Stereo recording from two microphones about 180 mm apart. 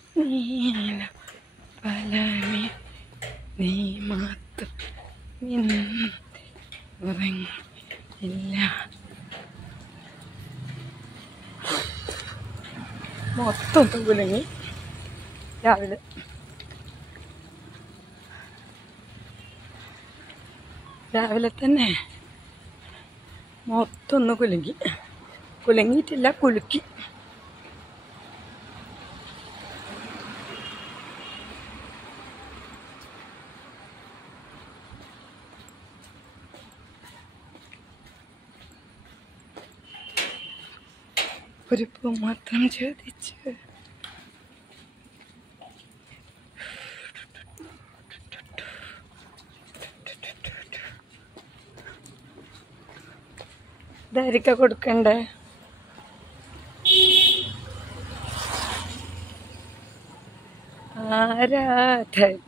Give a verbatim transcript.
Niin päläni നീമാത്രം ഉറങ്ങില്ല. മൊത്തം കുലുങ്ങി രാവിലെ. രാവിലെ തന്നെ മൊത്തം ഒന്ന് കുലുങ്ങി. കുലുങ്ങിയിട്ടില്ല, കുലുക്കി. ഒരു പൂ മാത്രം ചോദിച്ചു. ഇതായിരിക്ക കൊടുക്കണ്ടേ? ആരാ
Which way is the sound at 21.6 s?
5° left (ahead or behind).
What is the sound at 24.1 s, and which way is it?
Speech, 10° left (ahead or behind).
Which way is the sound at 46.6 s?
Centre (ahead or behind).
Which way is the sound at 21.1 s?
15° left (ahead or behind).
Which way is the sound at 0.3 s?
5° left (ahead or behind).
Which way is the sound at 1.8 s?
10° left (ahead or behind).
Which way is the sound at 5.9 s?
20° left (ahead or behind).